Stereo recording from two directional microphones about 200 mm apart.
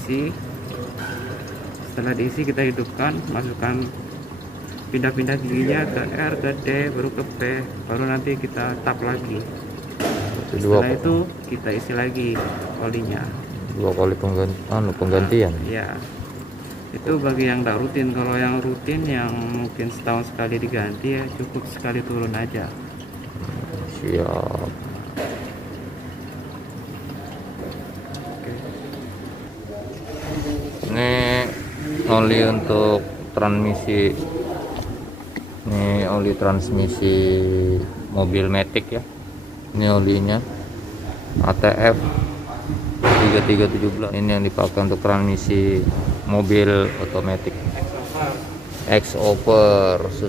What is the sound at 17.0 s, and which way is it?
Speech, 45° left (ahead or behind).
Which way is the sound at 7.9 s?
45° left (ahead or behind).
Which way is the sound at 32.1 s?
5° left (ahead or behind).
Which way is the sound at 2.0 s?
45° left (ahead or behind).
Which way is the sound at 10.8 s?
45° left (ahead or behind).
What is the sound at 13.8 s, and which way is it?
Speech, 10° left (ahead or behind).